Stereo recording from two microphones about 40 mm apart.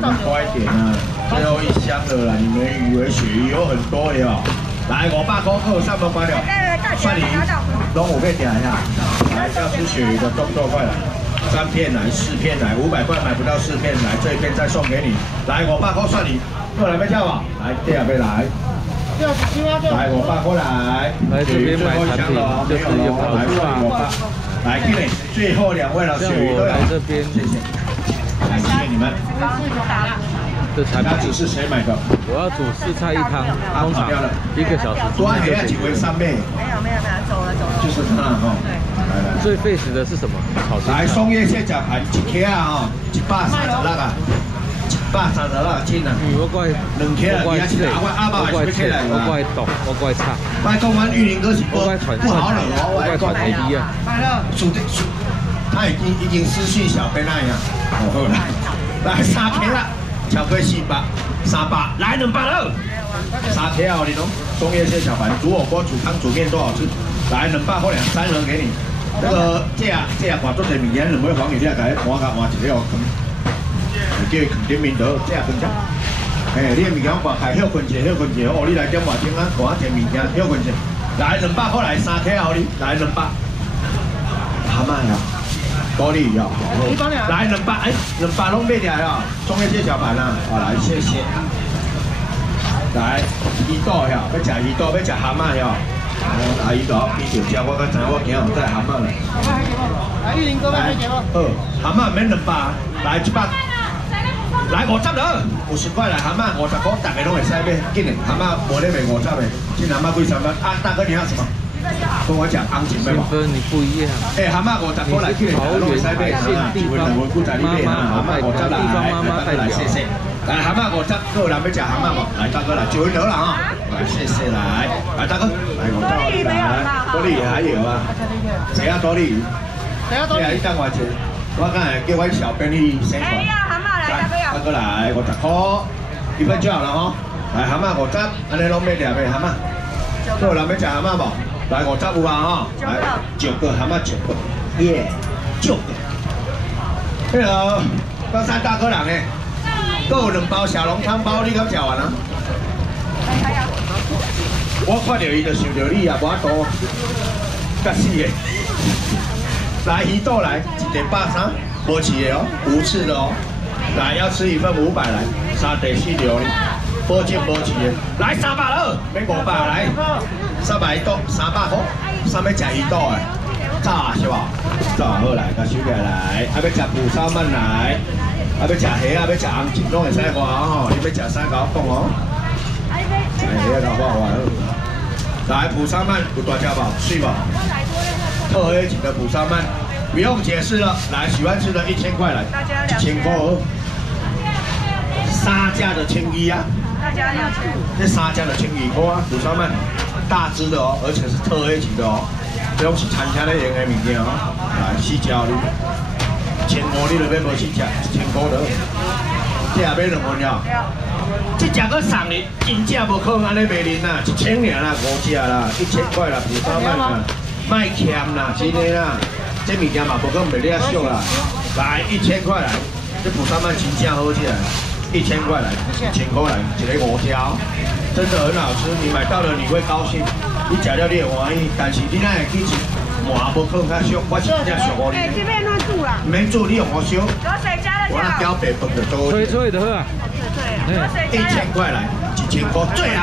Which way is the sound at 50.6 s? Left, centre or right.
Centre.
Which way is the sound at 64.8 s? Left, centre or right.
Centre.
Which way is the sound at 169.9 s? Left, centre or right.
Left.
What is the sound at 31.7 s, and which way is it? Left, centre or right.
Speech, centre.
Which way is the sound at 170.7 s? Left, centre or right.
Centre.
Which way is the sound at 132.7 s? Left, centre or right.
Centre.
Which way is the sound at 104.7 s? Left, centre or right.
Centre.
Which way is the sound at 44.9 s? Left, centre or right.
Centre.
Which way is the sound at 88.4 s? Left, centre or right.
Centre.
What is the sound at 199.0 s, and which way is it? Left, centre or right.
Speech, centre.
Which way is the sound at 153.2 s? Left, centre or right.
Centre.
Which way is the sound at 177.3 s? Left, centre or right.
Centre.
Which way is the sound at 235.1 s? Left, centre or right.
Left.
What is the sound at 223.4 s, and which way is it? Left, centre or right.
Speech, centre.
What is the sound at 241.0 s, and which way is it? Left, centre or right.
Speech, centre.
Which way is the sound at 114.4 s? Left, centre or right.
Centre.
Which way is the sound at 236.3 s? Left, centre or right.
Centre.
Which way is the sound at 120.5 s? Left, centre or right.
Centre.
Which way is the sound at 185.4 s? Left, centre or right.
Centre.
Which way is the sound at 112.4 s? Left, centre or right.
Centre.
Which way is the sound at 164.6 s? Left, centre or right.
Centre.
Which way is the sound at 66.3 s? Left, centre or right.
Centre.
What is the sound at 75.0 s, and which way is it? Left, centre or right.
Speech, left.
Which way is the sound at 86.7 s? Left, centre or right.
Centre.